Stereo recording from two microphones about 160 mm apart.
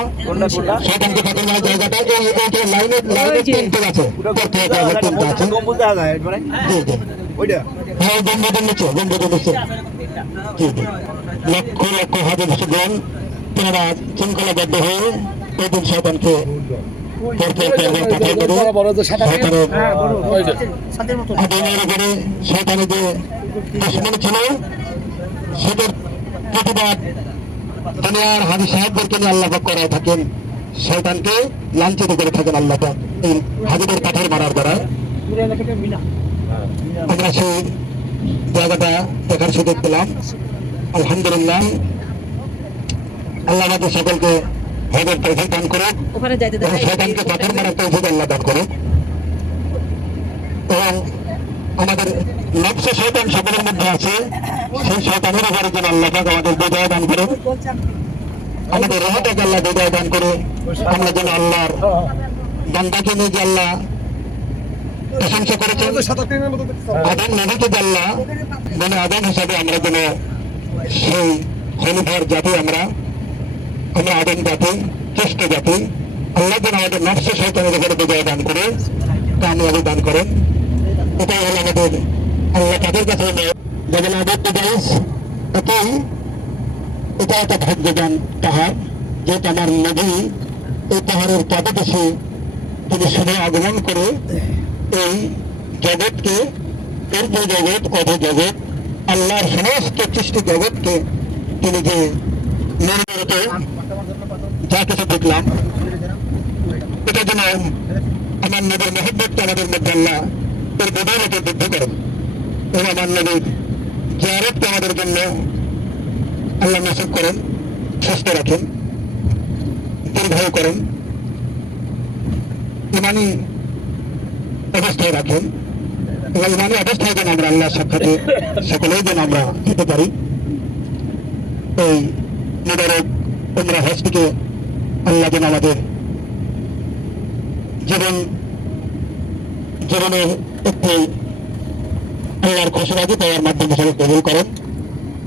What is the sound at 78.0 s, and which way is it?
Speech, 70° right (ahead or behind).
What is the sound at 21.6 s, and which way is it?
Speech, 65° right (ahead or behind).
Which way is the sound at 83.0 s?
65° right (ahead or behind).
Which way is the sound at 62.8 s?
30° right (ahead or behind).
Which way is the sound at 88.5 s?
65° right (ahead or behind).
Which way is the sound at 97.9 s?
80° right.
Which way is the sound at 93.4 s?
90° right.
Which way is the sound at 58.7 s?
35° right (ahead or behind).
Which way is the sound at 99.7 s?
90° right.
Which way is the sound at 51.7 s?
30° right (ahead or behind).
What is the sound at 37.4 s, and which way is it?
Speech, 20° right (ahead or behind).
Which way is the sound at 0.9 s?
30° right (ahead or behind).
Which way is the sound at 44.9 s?
70° right (ahead or behind).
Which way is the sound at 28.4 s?
25° right (ahead or behind).